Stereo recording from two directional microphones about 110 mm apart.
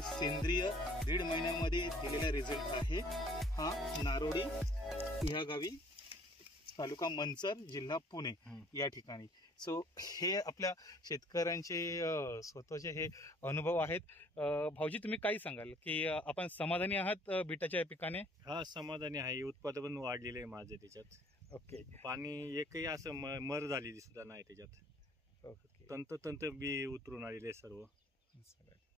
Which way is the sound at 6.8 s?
35° left (ahead or behind).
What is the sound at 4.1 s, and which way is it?
Speech, 35° left (ahead or behind).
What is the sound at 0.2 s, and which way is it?
Music, 45° left (ahead or behind).